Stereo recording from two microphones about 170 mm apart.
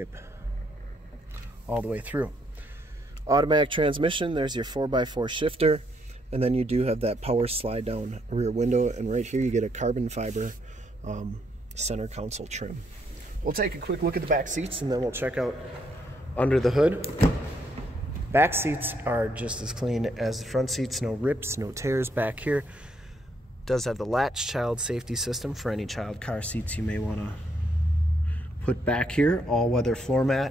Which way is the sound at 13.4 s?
60° right (ahead or behind).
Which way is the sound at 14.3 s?
50° right (ahead or behind).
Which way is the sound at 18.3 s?
15° right (ahead or behind).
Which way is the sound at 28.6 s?
5° left (ahead or behind).